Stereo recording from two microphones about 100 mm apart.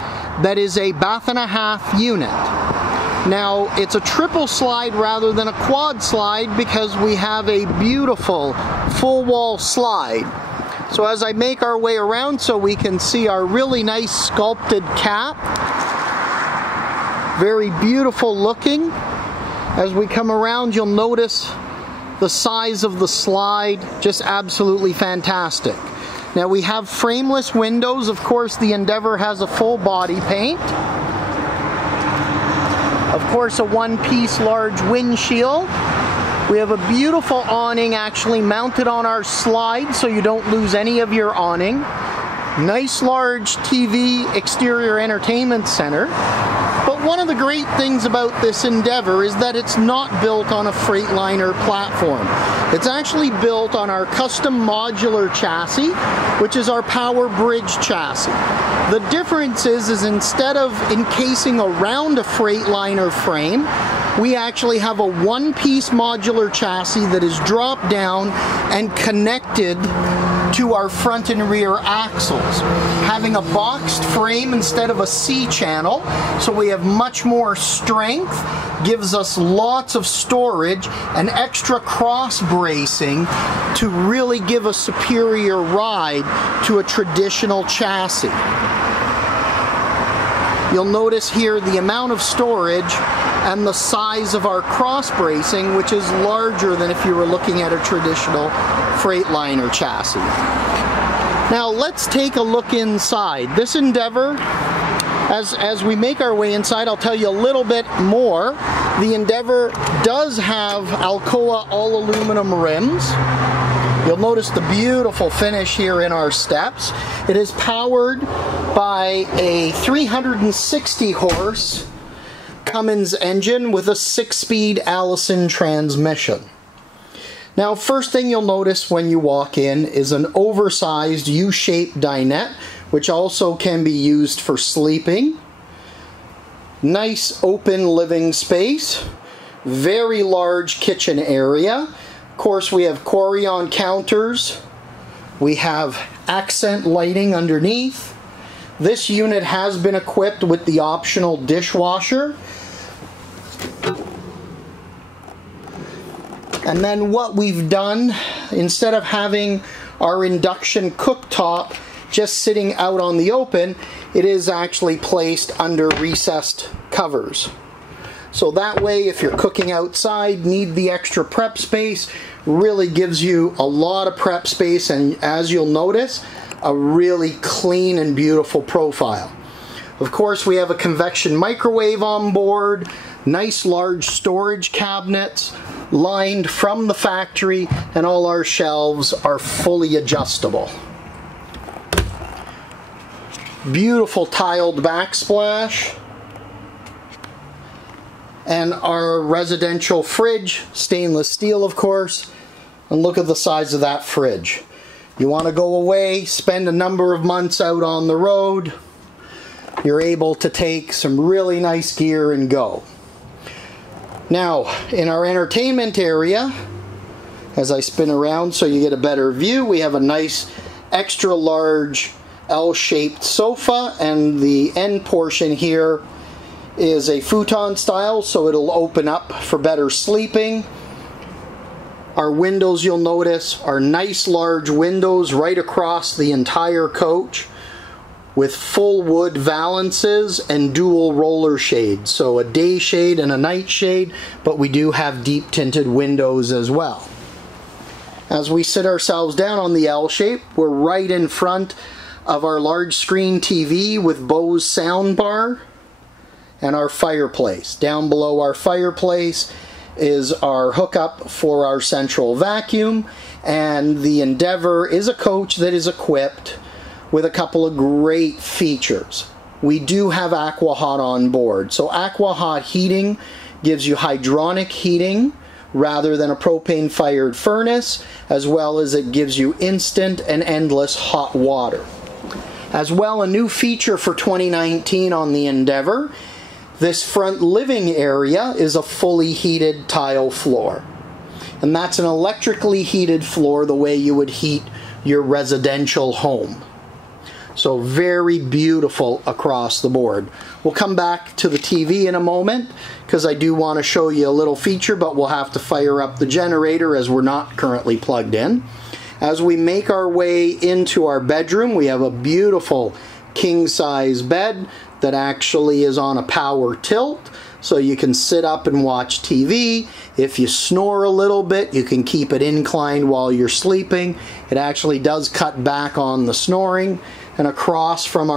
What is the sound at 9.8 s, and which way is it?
Speech, centre (ahead or behind).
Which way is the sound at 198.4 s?
Centre (ahead or behind).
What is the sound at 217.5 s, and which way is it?
Speech, 5° left (ahead or behind).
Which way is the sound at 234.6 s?
5° right (ahead or behind).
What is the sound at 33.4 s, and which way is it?
Speech, 5° left (ahead or behind).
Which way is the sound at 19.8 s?
10° left (ahead or behind).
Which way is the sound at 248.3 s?
5° left (ahead or behind).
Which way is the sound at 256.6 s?
Centre (ahead or behind).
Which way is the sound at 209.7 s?
15° left (ahead or behind).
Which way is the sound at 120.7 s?
15° left (ahead or behind).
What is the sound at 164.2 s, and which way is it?
Speech, 15° right (ahead or behind).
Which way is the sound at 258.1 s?
Centre (ahead or behind).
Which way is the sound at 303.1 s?
Centre (ahead or behind).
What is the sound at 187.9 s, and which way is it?
Speech, 10° right (ahead or behind).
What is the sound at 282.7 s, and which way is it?
Speech, 15° right (ahead or behind).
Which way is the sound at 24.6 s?
60° right (ahead or behind).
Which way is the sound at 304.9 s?
Centre (ahead or behind).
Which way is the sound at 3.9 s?
Centre (ahead or behind).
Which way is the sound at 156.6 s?
35° left (ahead or behind).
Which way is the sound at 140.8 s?
Centre (ahead or behind).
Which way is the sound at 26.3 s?
Centre (ahead or behind).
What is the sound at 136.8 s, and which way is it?
Speech, 5° left (ahead or behind).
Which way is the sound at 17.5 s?
15° left (ahead or behind).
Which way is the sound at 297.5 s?
5° left (ahead or behind).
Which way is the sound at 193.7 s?
5° right (ahead or behind).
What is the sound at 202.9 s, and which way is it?
Speech, 5° left (ahead or behind).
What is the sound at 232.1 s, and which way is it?
Speech, centre (ahead or behind).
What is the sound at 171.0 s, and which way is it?
Speech, 20° right (ahead or behind).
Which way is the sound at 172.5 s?
5° right (ahead or behind).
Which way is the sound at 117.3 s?
15° left (ahead or behind).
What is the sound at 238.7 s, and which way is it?
Speech, 5° right (ahead or behind).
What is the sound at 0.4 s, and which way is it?
Speech, centre (ahead or behind).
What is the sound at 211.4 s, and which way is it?
Speech, 20° left (ahead or behind).